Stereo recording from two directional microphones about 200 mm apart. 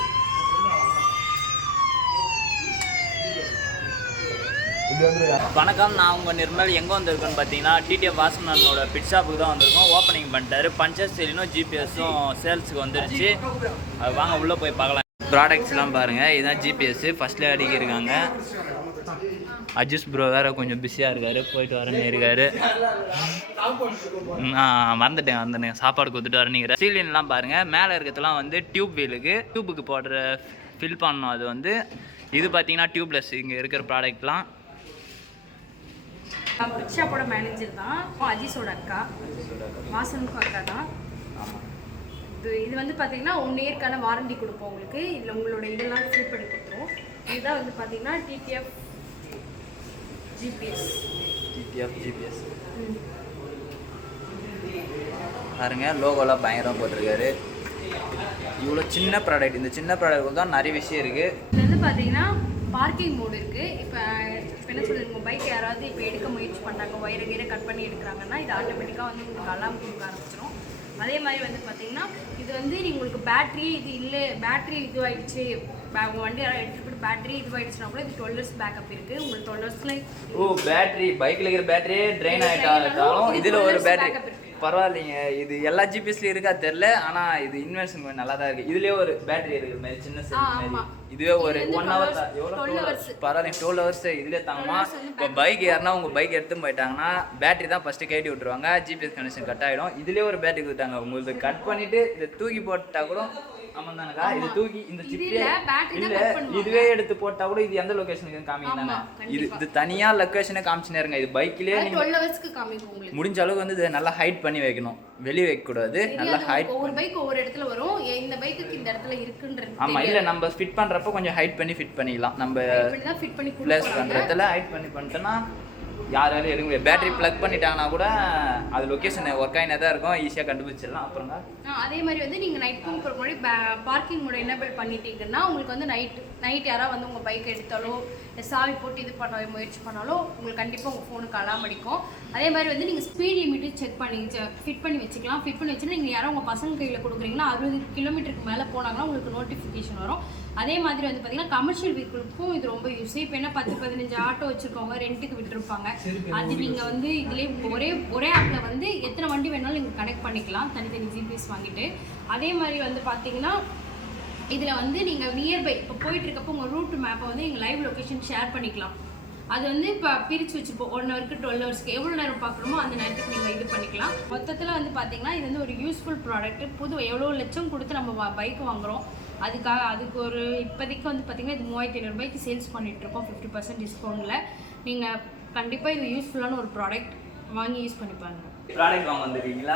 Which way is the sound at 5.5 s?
15° right (ahead or behind).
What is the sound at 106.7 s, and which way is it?
A man's voice, 5° right (ahead or behind).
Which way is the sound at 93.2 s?
Centre (ahead or behind).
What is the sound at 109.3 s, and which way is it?
A man's voice, 5° left (ahead or behind).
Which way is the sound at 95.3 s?
Centre (ahead or behind).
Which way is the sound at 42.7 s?
15° right (ahead or behind).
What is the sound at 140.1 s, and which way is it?
A woman's voice, 15° right (ahead or behind).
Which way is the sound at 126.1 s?
5° right (ahead or behind).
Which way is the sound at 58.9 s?
Centre (ahead or behind).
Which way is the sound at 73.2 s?
10° right (ahead or behind).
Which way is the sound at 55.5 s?
5° left (ahead or behind).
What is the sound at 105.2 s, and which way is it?
A woman's voice, 15° right (ahead or behind).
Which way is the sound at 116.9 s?
15° right (ahead or behind).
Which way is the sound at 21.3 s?
40° right (ahead or behind).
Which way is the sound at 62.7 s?
10° right (ahead or behind).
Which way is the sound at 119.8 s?
Centre (ahead or behind).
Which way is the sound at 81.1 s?
Centre (ahead or behind).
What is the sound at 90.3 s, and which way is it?
A woman's voice, 15° right (ahead or behind).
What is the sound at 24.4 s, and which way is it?
Speech, 5° right (ahead or behind).